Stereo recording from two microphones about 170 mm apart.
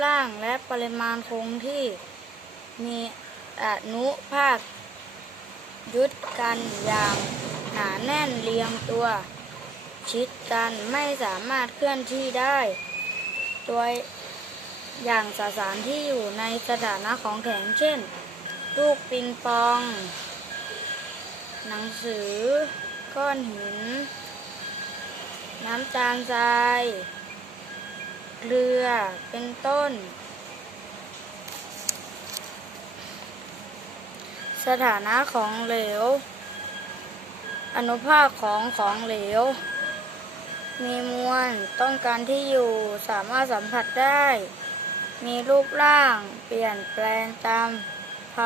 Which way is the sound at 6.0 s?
5° right (ahead or behind).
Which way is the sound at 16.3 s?
5° right (ahead or behind).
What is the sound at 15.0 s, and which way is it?
Speech, 5° right (ahead or behind).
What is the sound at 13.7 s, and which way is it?
Speech, 5° right (ahead or behind).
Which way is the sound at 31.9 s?
15° right (ahead or behind).